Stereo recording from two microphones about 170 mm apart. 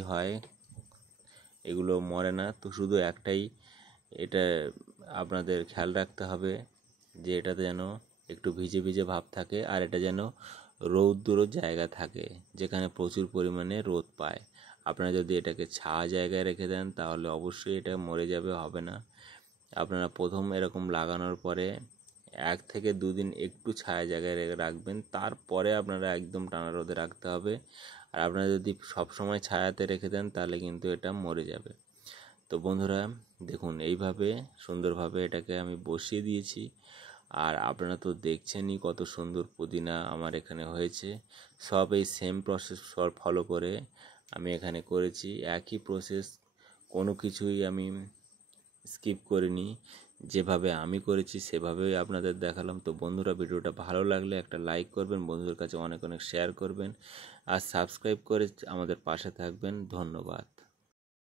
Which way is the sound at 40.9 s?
30° right (ahead or behind).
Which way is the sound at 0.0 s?
25° right (ahead or behind).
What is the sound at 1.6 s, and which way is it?
Speech, 25° right (ahead or behind).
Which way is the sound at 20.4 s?
25° right (ahead or behind).